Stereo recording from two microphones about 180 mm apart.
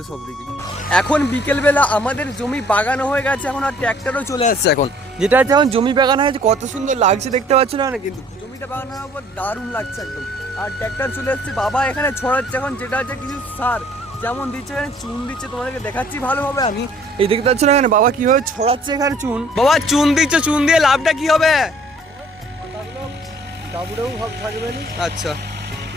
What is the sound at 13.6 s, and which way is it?
Speech, 10° left (ahead or behind).